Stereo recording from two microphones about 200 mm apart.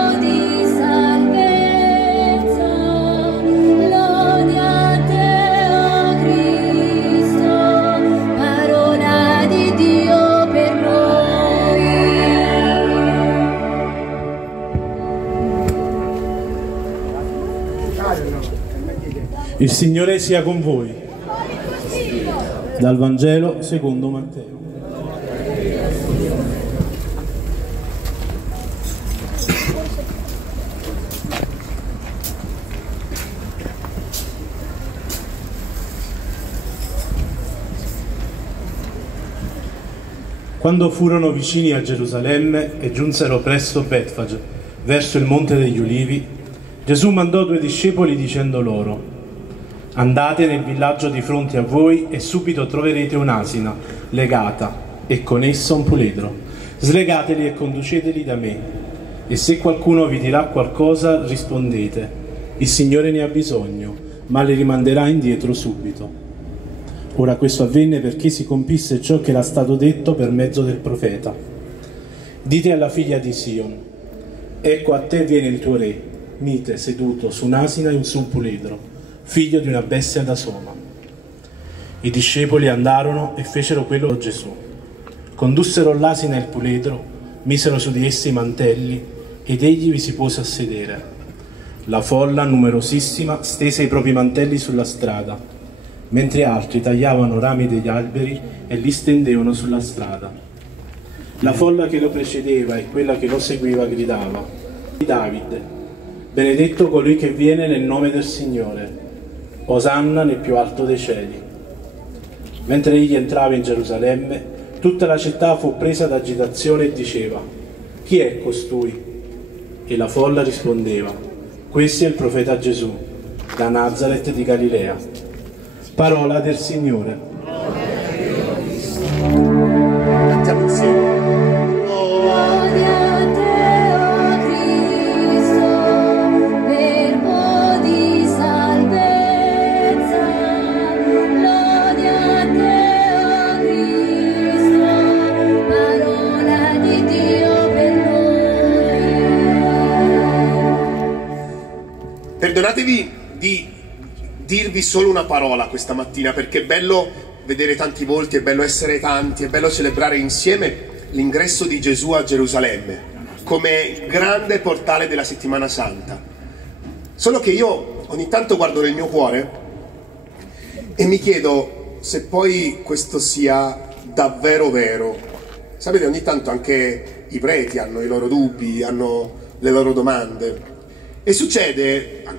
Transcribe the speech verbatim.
Il Signore sia con voi. Dal Vangelo secondo Matteo. Quando furono vicini a Gerusalemme e giunsero presso Betfage, verso il Monte degli Ulivi, Gesù mandò due discepoli dicendo loro: andate nel villaggio di fronte a voi e subito troverete un'asina legata e con essa un puledro. Slegateli e conduceteli da me. E se qualcuno vi dirà qualcosa, rispondete: il Signore ne ha bisogno, ma li rimanderà indietro subito. Ora questo avvenne perché si compisse ciò che era stato detto per mezzo del profeta: dite alla figlia di Sion, ecco a te viene il tuo re, mite, seduto su un'asina e su un puledro, figlio di una bestia da soma. I discepoli andarono e fecero quello che Gesù. Condussero l'asina e il puledro, misero su di essi i mantelli ed egli vi si pose a sedere. La folla numerosissima stese i propri mantelli sulla strada, mentre altri tagliavano rami degli alberi e li stendevano sulla strada. La folla che lo precedeva e quella che lo seguiva gridava: Davide, benedetto colui che viene nel nome del Signore, Osanna nel più alto dei cieli. Mentre egli entrava in Gerusalemme, tutta la città fu presa da agitazione e diceva: chi è costui? E la folla rispondeva: questo è il profeta Gesù, da Nazaret di Galilea. Parola del Signore. Andiamo insieme. Perdonatevi di dirvi solo una parola questa mattina, perché è bello vedere tanti volti, è bello essere tanti, è bello celebrare insieme l'ingresso di Gesù a Gerusalemme come grande portale della settimana santa. Solo che io ogni tanto guardo nel mio cuore e mi chiedo se poi questo sia davvero vero. Sapete, ogni tanto anche i preti hanno i loro dubbi, hanno le loro domande. E succede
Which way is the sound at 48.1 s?
Centre (ahead or behind).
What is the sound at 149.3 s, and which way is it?
Music, 35° left (ahead or behind).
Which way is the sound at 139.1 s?
30° left (ahead or behind).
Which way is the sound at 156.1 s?
15° left (ahead or behind).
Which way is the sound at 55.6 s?
30° left (ahead or behind).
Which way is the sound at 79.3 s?
25° right (ahead or behind).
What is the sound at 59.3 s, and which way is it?
Speech, 15° left (ahead or behind).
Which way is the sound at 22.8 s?
Centre (ahead or behind).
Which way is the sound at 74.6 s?
45° right (ahead or behind).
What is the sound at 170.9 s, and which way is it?
A man's voice, 20° left (ahead or behind).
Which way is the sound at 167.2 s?
15° left (ahead or behind).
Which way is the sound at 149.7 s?
15° left (ahead or behind).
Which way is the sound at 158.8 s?
25° left (ahead or behind).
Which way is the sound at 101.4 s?
35° right (ahead or behind).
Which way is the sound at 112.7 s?
30° left (ahead or behind).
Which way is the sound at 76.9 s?
50° right (ahead or behind).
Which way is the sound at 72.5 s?
30° right (ahead or behind).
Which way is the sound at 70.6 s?
15° right (ahead or behind).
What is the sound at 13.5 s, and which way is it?
Music, 5° left (ahead or behind).